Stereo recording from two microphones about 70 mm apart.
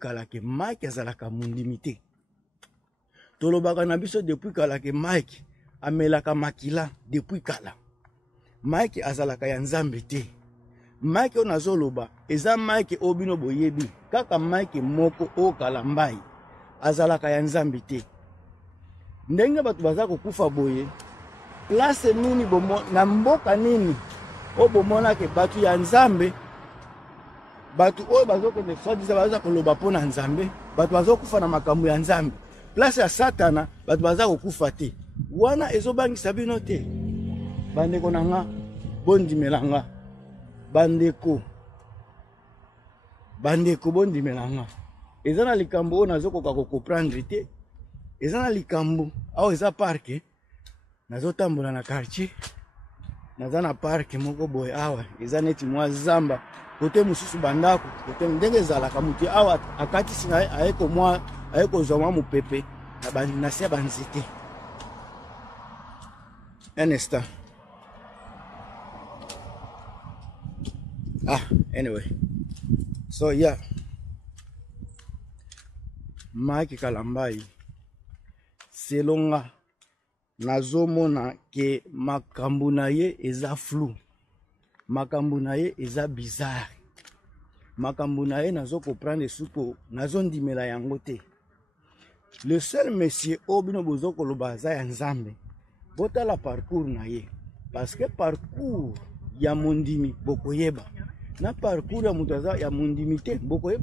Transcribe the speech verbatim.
kala ke Mike azalaka mundimité. Tolobaka na biso depuis kala ke Mike amelaka makila depuis kala. Mike azalaka ya nzambe te. Mike on azoloba eza Mike obino boyebi kaka Mike moko o kala mbai azalaka ya nzambe te. Ndenge batu baza kokufa boye place nini bomo na mboka nini o bomona ke batu ya nzambe batu o bazoko ne fadisa baza koloba pona nzambe batu bazokufa na makambo ya nzambe place ya satana batu baza kokufa te wana ezobangisa bino te bandeko nanga bondimelanga bandeko bandeko bondimelanga eza na likambo o nazokoka kokomprendre te eza na likambo aho eza parke nazotambola na quartier naza na parke moko boye awa eza neti mwa zamba kote mususu bandako kote ndenge ezalaka mutu awa akatisi na ayeko mwa ayeko zwa mwa mupepe na bandi na se banzete un instant. Ah, anyway. So yeah. Mike Kalambai selonga nazomona ke makambo na ye eza flou. Makambo na ye eza bizarre. Makambo na ye nazo comprendre suko nazo ndimela yango te. Le seul monsieur obino bozoko lobaza ya nzambe bota la parcours na ye parce que parcours ya mondimi bokoyeba na parcours ya mutaza ya mondimité bokoyeba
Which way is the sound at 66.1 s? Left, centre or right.
Left.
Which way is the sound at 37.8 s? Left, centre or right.
Centre.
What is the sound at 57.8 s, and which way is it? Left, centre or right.
Speech, left.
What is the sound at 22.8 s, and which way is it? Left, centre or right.
A man's voice, centre.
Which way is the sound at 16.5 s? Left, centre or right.
Centre.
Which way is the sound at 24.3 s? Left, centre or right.
Right.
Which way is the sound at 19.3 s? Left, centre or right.
Centre.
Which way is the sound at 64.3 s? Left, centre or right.
Left.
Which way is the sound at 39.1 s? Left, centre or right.
Centre.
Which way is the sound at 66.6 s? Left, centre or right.
Centre.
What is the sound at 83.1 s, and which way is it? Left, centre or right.
Speech, centre.